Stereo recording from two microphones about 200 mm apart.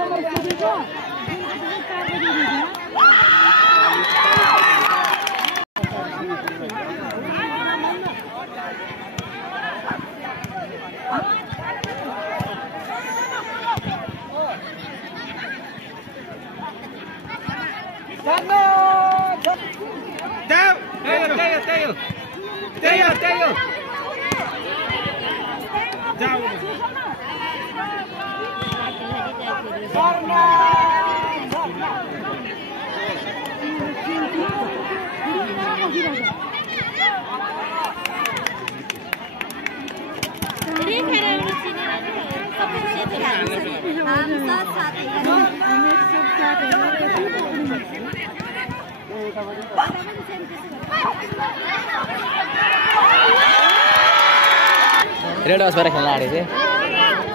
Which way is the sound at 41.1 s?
40° right (ahead or behind).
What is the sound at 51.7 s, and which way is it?
Speech, 65° right (ahead or behind).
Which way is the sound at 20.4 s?
60° right (ahead or behind).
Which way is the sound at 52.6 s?
40° right (ahead or behind).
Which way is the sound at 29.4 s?
40° right (ahead or behind).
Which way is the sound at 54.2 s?
55° right (ahead or behind).